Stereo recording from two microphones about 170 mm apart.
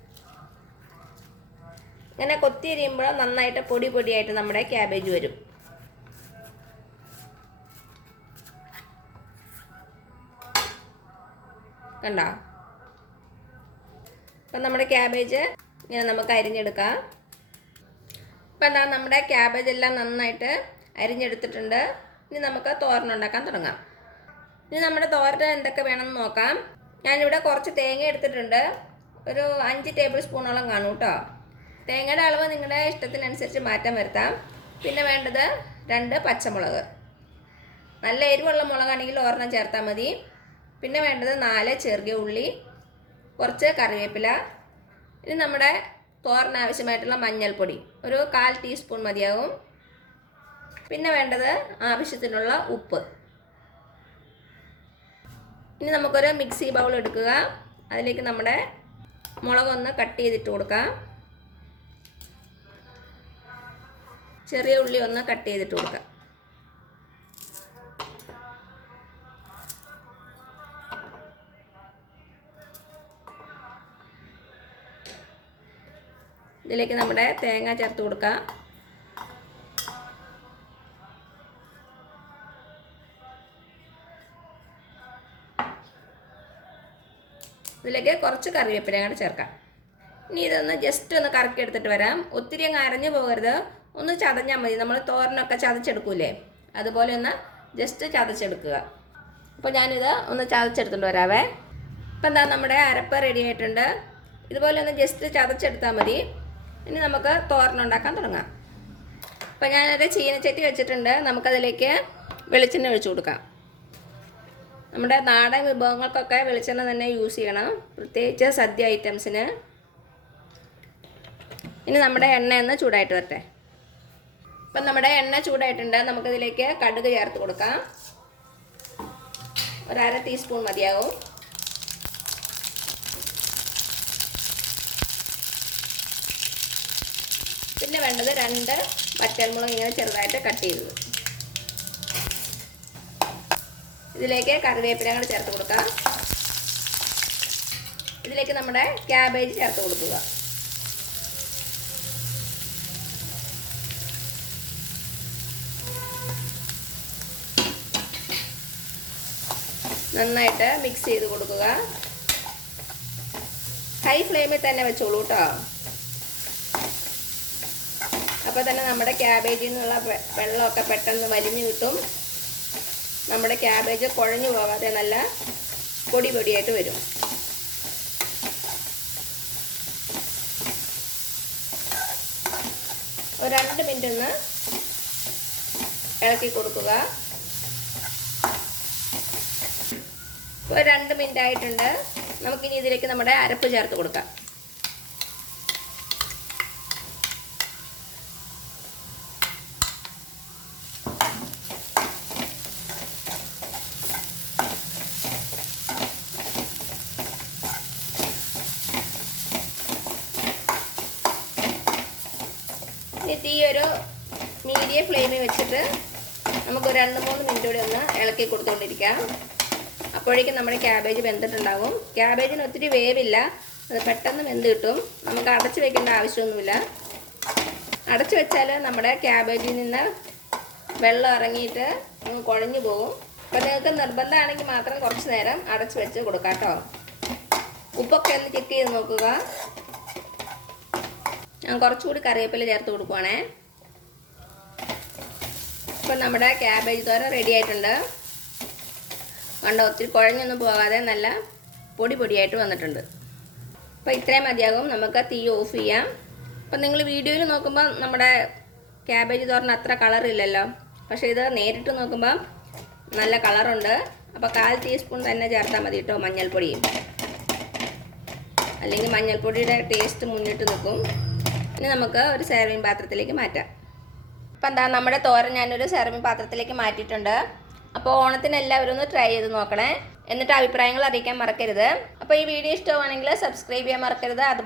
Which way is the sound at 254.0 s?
65° left (ahead or behind).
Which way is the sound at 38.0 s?
65° left (ahead or behind).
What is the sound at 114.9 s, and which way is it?
A woman's voice, 60° left (ahead or behind).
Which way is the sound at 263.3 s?
60° left (ahead or behind).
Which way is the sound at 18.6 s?
60° left (ahead or behind).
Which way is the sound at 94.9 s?
65° left (ahead or behind).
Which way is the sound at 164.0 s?
55° left (ahead or behind).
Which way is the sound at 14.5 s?
50° left (ahead or behind).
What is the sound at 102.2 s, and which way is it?
A woman's voice, 55° left (ahead or behind).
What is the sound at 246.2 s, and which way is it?
A woman's voice, 60° left (ahead or behind).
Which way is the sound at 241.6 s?
60° left (ahead or behind).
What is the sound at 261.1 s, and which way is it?
A woman's voice, 60° left (ahead or behind).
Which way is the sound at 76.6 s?
70° left (ahead or behind).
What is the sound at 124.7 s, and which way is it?
A woman's voice, 60° left (ahead or behind).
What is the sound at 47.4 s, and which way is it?
A woman's voice, 70° left (ahead or behind).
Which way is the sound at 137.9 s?
60° left (ahead or behind).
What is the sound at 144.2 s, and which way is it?
A woman's voice, 60° left (ahead or behind).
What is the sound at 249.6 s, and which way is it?
A woman's voice, 60° left (ahead or behind).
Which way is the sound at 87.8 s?
70° left (ahead or behind).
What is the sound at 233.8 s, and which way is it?
A woman's voice, 55° left (ahead or behind).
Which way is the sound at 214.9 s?
55° left (ahead or behind).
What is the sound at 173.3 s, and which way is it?
Speech, 55° left (ahead or behind).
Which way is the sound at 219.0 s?
55° left (ahead or behind).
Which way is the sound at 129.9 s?
60° left (ahead or behind).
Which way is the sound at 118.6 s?
60° left (ahead or behind).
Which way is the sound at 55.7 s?
65° left (ahead or behind).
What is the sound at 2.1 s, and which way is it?
A woman's voice, 45° left (ahead or behind).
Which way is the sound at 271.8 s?
60° left (ahead or behind).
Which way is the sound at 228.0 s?
55° left (ahead or behind).